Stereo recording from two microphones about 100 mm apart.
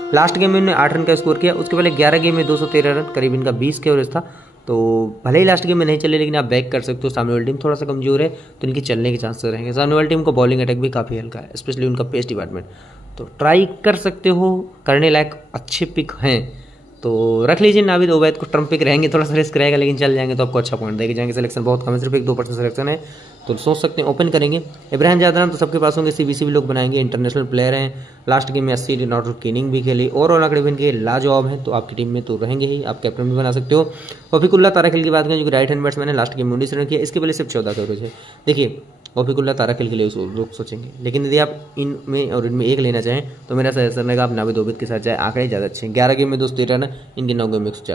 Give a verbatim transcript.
Last game में इन्होंने आठ रन का स्कोर किया, उसके पहले ग्यारह गेम में दो सौ तेरह रन, करीब इनका बीस के एवरेज था। तो भले ही लास्ट गेम में नहीं चले, लेकिन आप बैक कर सकते हो। सामने वाली टीम थोड़ा सा कमजोर है तो इनके चलने के चांसेस रहेंगे। सामने वाली टीम को बॉलिंग अटैक भी काफ़ी हल्का है, स्पेशली उनका पेस डिपार्टमेंट, तो ट्राई कर सकते हो, करने लायक अच्छे पिक हैं तो रख लीजिए। नाविद ओवैद को ट्रम्प पिक रहेंगे, थोड़ा सा रिस्क रहेगा, लेकिन चल जाएंगे तो आपको अच्छा पॉइंट देके जाएंगे। सिलेक्शन बहुत कम है, सिर्फ एक दो परसेंट सिलेक्शन है, तो सोच सकते हैं ओपन करेंगे। इब्राहिम जादरान तो सबके पास होंगे, सीबीसी भी लोग बनाएंगे, इंटरनेशनल प्लेयर हैं, लास्ट गेम में अस्सी नॉट आउट इनिंग भी खेली, ओवरऑल आंकड़े भी इनके लाजवाब हैं, तो आपकी टीम में तो रहेंगे ही, आप कैप्टन भी बना सकते हो। वफीकुल्लाह तारकिल की बात करें जो कि राइट हैंड बैट्समैन है, लास्ट गेम में उन्नीस रन किया, इसके पहले सिर्फ चौदह का एवरेज है। देखिए वफीकुल्लाह तारकिल के लिए लोग सोचेंगे, लेकिन यदि आप इनमें और इनमें एक लेना चाहें तो मेरा सजेशन रहेगा आप नाविद ओवैद के साथ जाए, आंकड़े ज़्यादा अच्छे हैं। ग्यारह गेम में दो सौ तेरह रन, इनके नौ गेम में एक सौ चार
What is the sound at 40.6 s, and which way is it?
A man's voice, 40° right (ahead or behind).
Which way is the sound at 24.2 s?
45° right (ahead or behind).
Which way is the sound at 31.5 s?
65° right (ahead or behind).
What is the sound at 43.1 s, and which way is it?
Speech, 15° right (ahead or behind).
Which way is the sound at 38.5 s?
45° right (ahead or behind).